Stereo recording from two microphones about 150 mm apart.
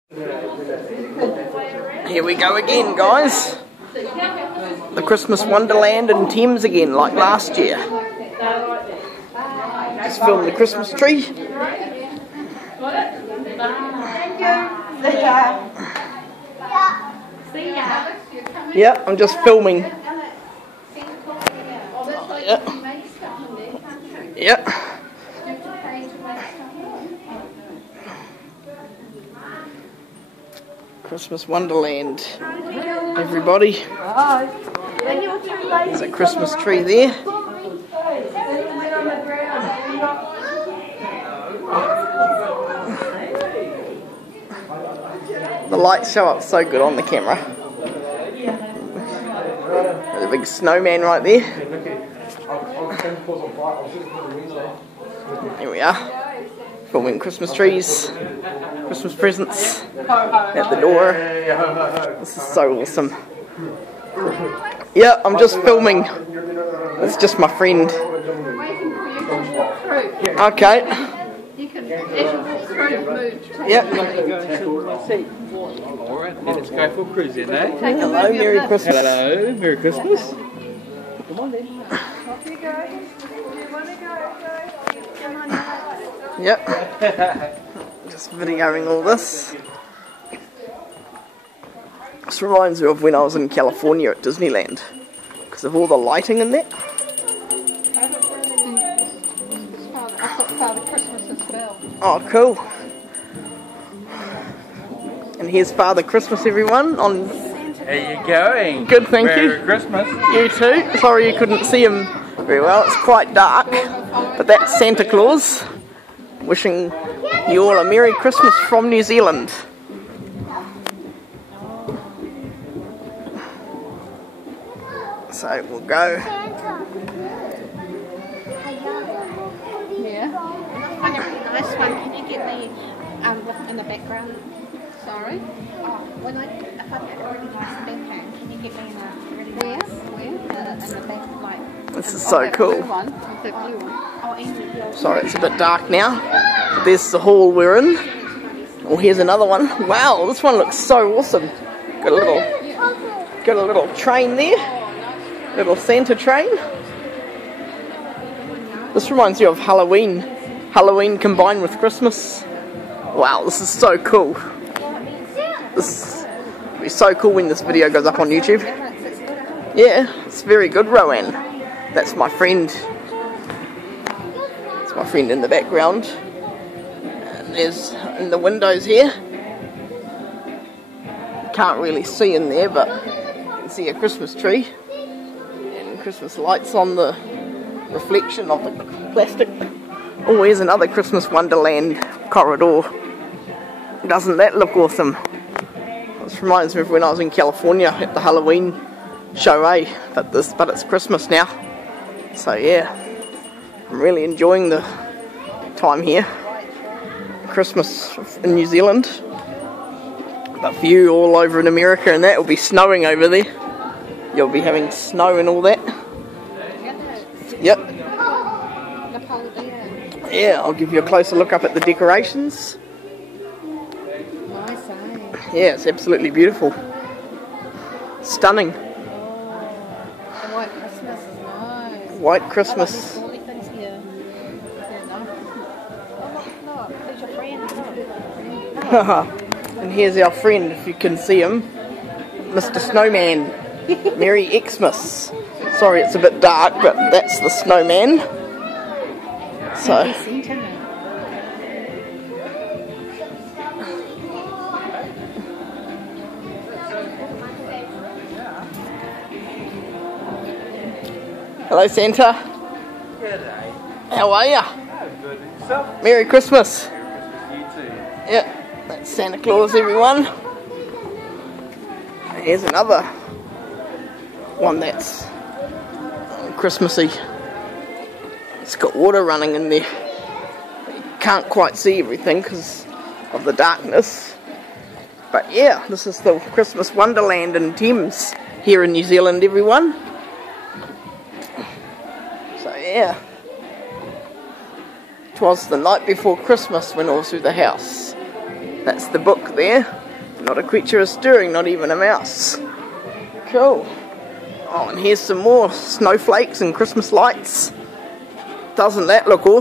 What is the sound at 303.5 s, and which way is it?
Speech, 25° left (ahead or behind).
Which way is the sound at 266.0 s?
Centre (ahead or behind).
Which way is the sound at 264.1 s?
Centre (ahead or behind).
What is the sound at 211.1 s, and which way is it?
Speech, 25° left (ahead or behind).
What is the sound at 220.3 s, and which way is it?
Speech, 5° left (ahead or behind).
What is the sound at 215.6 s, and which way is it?
Speech, centre (ahead or behind).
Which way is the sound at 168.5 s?
Centre (ahead or behind).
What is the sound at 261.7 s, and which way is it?
Speech, 15° right (ahead or behind).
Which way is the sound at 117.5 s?
5° right (ahead or behind).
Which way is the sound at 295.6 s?
5° left (ahead or behind).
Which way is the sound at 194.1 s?
5° left (ahead or behind).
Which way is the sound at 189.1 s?
45° right (ahead or behind).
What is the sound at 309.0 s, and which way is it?
Speech, 15° left (ahead or behind).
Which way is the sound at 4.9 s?
15° right (ahead or behind).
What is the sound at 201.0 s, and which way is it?
Speech, 30° left (ahead or behind).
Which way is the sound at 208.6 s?
10° right (ahead or behind).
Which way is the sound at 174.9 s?
5° left (ahead or behind).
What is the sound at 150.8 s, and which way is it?
A woman's voice, 20° right (ahead or behind).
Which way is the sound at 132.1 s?
30° right (ahead or behind).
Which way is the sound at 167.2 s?
20° left (ahead or behind).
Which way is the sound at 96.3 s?
5° right (ahead or behind).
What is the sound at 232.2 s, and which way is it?
Speech, centre (ahead or behind).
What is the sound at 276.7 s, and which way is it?
Speech, 30° left (ahead or behind).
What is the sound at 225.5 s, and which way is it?
A man's voice, 10° right (ahead or behind).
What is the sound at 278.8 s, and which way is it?
Speech, 30° left (ahead or behind).